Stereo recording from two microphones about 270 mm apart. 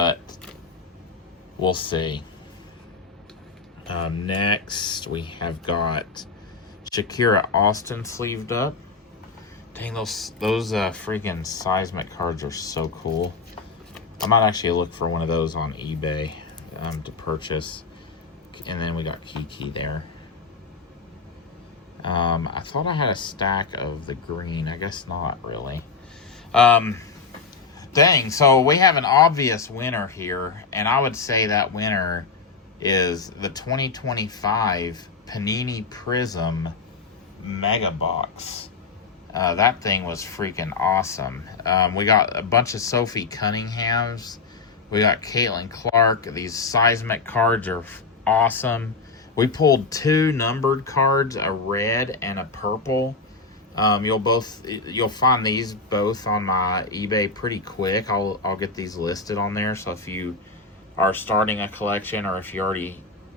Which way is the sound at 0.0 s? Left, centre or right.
Centre.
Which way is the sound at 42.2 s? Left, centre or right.
Centre.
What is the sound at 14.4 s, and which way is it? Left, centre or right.
Speech, centre.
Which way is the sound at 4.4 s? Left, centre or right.
Centre.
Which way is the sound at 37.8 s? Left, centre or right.
Left.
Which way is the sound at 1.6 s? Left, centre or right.
Centre.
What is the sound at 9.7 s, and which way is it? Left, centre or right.
Speech, centre.